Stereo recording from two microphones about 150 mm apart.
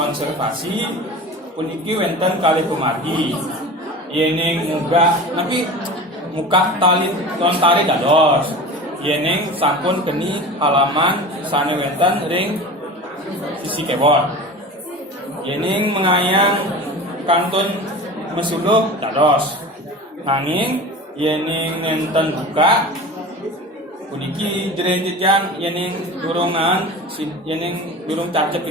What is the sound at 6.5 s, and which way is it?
A man's voice, 35° right (ahead or behind).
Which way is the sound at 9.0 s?
35° right (ahead or behind).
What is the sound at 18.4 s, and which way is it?
A man's voice, 35° right (ahead or behind).